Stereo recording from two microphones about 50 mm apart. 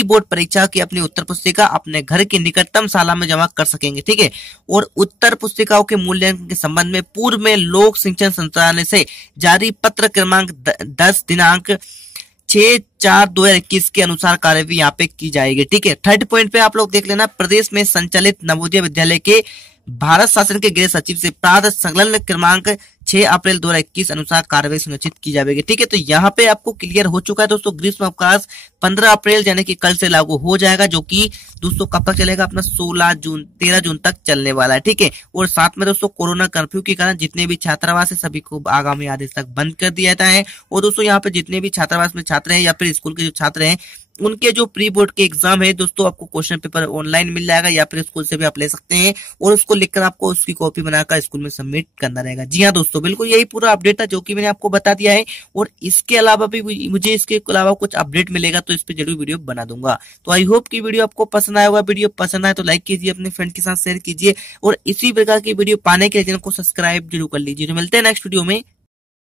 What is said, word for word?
Board परीक्षा की अपनी उत्तर पुस्तिका अपने घर की निकटतम शाला में जमा कर सकेंगे। ठीक है, और उत्तर पुस्तिकाओं के मूल्यांकन के संबंध में पूर्व में लोक शिक्षण संस्थान से जारी पत्र क्रमांक दस दिनांक छह चार दो हजार इक्कीस के अनुसार कार्यवाही यहाँ पे की जाएगी। ठीक है, थर्ड पॉइंट पे आप लोग देख लेना, प्रदेश में संचालित नवोदय विद्यालय के भारत शासन के गृह सचिव से प्राप्त संकलन क्रमांक छह अप्रैल दो हजार इक्कीस अनुसार कार्यवाही सुनिश्चित की जाएगी। ठीक है, तो यहाँ पे आपको क्लियर हो चुका है दोस्तों, ग्रीष्म अवकाश पंद्रह अप्रैल यानी कि कल से लागू हो जाएगा, जो कि दोस्तों कब तक चलेगा अपना सोलह जून तेरह जून तक चलने वाला है। ठीक है, और साथ में दोस्तों कोरोना कर्फ्यू के कारण जितने भी छात्रावास है सभी को आगामी आदेश तक बंद कर दिया जाता है। और दोस्तों यहाँ पे जितने भी छात्रावास में छात्र हैं या फिर स्कूल के जो छात्र हैं उनके जो प्री बोर्ड के एग्जाम है दोस्तों आपको क्वेश्चन पेपर ऑनलाइन मिल जाएगा या फिर स्कूल से भी आप ले सकते हैं, और उसको लिखकर आपको उसकी कॉपी बनाकर स्कूल में सबमिट करना रहेगा। जी हाँ दोस्तों, बिल्कुल यही पूरा अपडेट था जो कि मैंने आपको बता दिया है, और इसके अलावा भी मुझे इसके अलावा कुछ अपडेट मिलेगा तो इस पे जरूर वीडियो बना दूंगा। तो आई होप की वीडियो आपको पसंद आया होगा। वीडियो पसंद आए तो लाइक कीजिए, अपने फ्रेंड के साथ शेयर कीजिए, और इसी प्रकार की वीडियो पाने के लिए चैनल को सब्सक्राइब जरूर कर लीजिए। तो मिलते हैं नेक्स्ट वीडियो में।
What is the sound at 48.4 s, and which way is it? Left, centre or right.
Speech, right.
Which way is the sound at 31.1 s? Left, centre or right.
Right.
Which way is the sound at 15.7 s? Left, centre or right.
Right.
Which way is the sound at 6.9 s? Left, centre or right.
Right.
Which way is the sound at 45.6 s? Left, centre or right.
Right.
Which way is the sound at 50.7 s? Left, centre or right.
Right.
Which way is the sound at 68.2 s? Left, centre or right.
Right.